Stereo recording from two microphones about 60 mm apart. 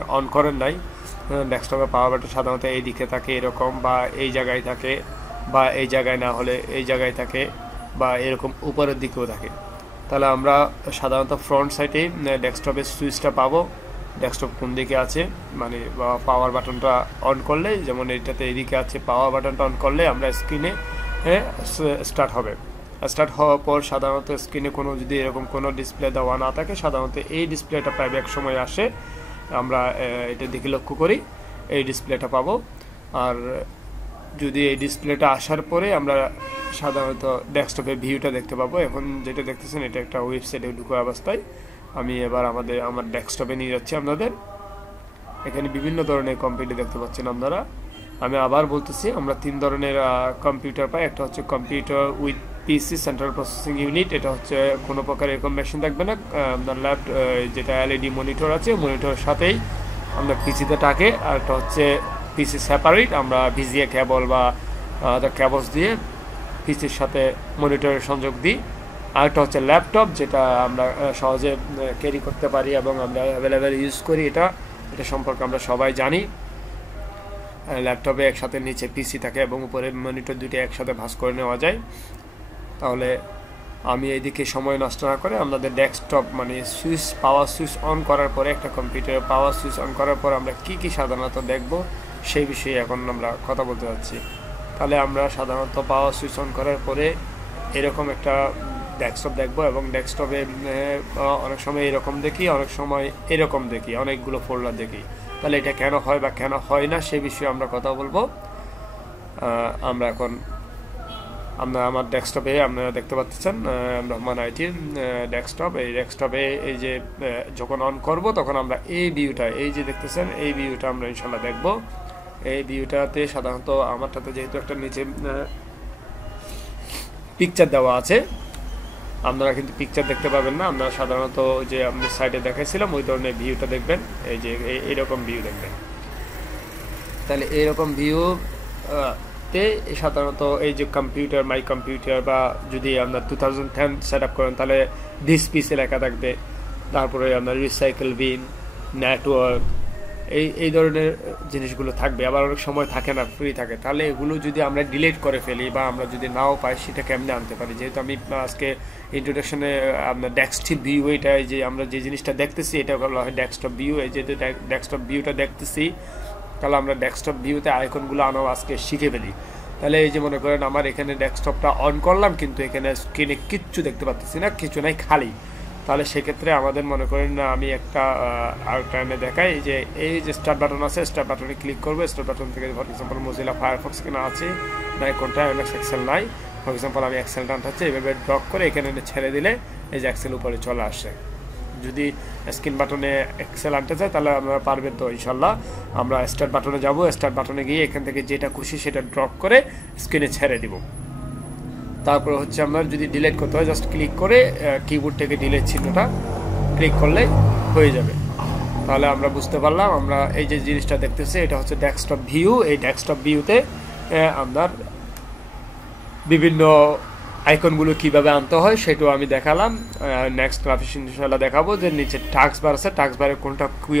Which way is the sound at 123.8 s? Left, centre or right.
Centre.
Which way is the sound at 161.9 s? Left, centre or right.
Centre.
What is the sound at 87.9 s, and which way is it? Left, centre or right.
Speech, centre.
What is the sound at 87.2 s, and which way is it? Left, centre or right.
Speech, centre.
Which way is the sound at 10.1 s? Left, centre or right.
Centre.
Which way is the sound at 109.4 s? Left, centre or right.
Centre.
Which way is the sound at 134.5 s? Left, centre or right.
Centre.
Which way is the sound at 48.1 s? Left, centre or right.
Centre.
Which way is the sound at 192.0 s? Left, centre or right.
Centre.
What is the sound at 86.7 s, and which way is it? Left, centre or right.
Speech, centre.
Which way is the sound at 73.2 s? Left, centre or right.
Centre.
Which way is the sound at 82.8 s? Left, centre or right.
Centre.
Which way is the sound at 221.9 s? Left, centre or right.
Centre.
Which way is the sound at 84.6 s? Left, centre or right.
Centre.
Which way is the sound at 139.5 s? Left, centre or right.
Centre.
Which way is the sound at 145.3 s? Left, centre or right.
Centre.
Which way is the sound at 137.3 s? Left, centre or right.
Centre.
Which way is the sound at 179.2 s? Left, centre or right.
Centre.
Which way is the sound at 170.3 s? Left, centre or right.
Centre.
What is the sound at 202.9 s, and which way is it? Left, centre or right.
Speech, centre.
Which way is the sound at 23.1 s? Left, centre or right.
Centre.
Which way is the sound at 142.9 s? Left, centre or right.
Centre.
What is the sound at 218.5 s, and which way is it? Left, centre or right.
A man's voice, centre.